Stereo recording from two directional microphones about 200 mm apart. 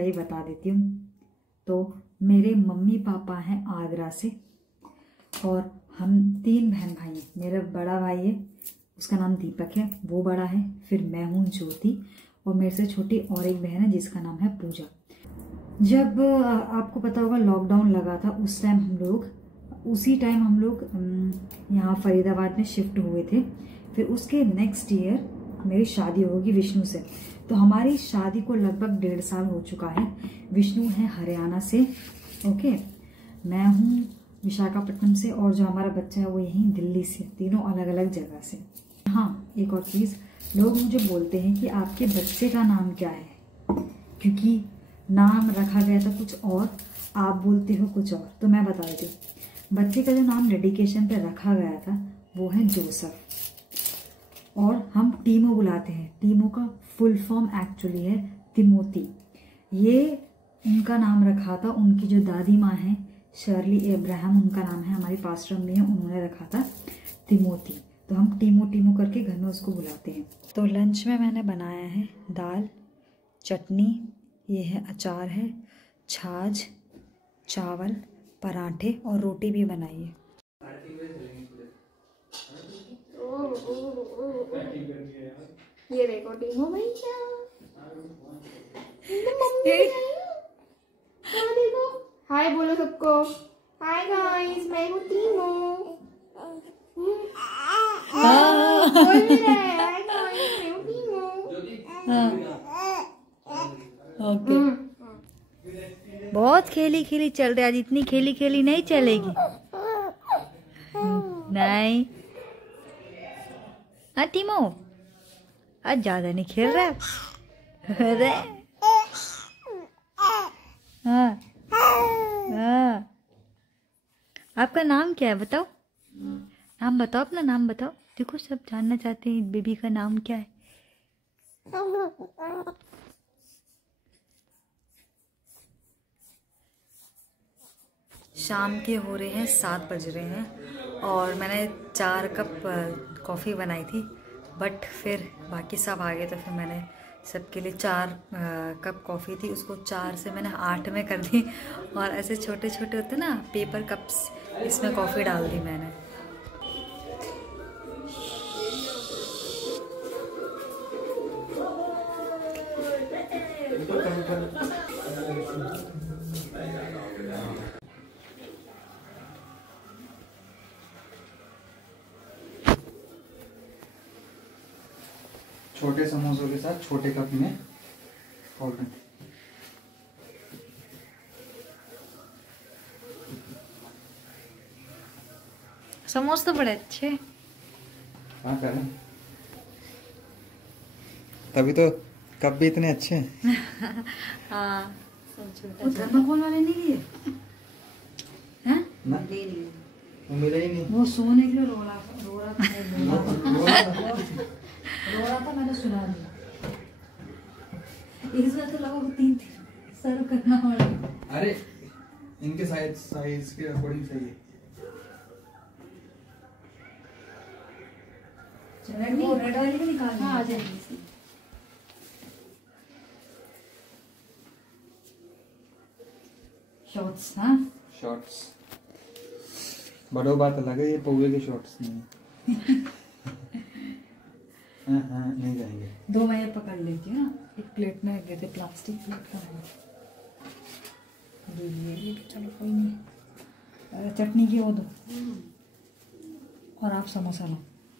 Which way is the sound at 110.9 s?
10° left (ahead or behind).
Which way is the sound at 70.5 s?
Centre (ahead or behind).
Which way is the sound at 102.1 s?
40° left (ahead or behind).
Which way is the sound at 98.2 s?
35° left (ahead or behind).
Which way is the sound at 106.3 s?
10° right (ahead or behind).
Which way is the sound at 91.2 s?
25° left (ahead or behind).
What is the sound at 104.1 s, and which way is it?
Child singing, 30° left (ahead or behind).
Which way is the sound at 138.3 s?
5° left (ahead or behind).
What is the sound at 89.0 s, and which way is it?
Speech, 10° left (ahead or behind).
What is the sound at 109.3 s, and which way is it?
Laughter, 15° left (ahead or behind).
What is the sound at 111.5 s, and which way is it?
A child's voice, centre (ahead or behind).